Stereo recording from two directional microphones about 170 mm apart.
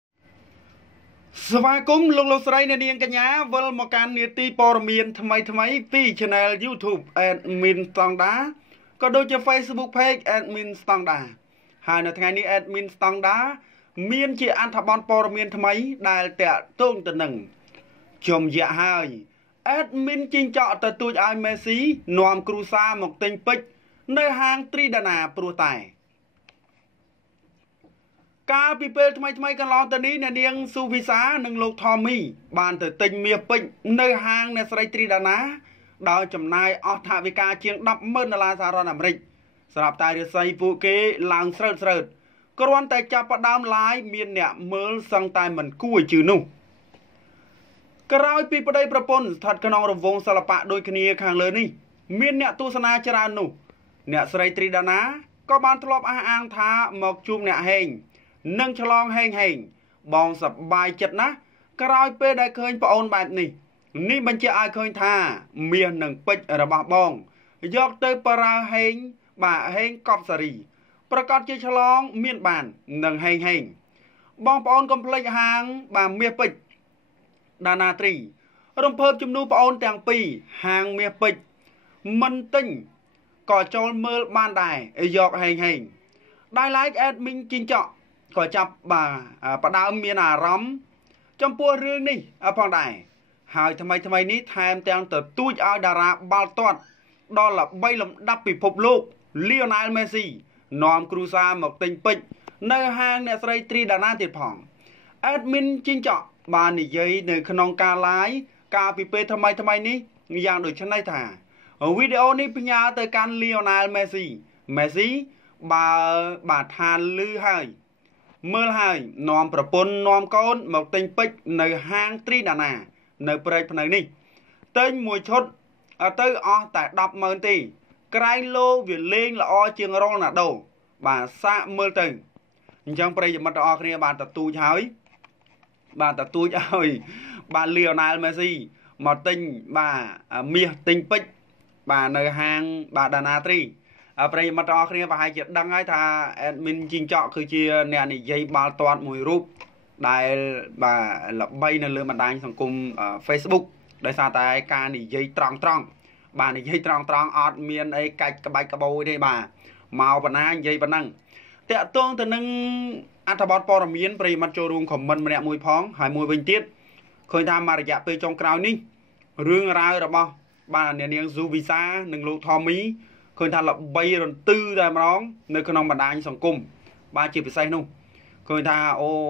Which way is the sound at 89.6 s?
45° right (ahead or behind).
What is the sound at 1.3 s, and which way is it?
A man's voice, 45° right (ahead or behind).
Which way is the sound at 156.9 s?
45° right (ahead or behind).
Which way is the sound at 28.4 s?
45° right (ahead or behind).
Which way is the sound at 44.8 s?
45° right (ahead or behind).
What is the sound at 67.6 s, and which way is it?
Speech, 45° right (ahead or behind).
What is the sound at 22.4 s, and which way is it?
A man's voice, 45° right (ahead or behind).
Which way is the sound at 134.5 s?
45° right (ahead or behind).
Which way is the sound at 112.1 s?
45° right (ahead or behind).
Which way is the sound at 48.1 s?
45° right (ahead or behind).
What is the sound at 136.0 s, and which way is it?
Speech, 40° right (ahead or behind).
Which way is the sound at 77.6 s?
45° right (ahead or behind).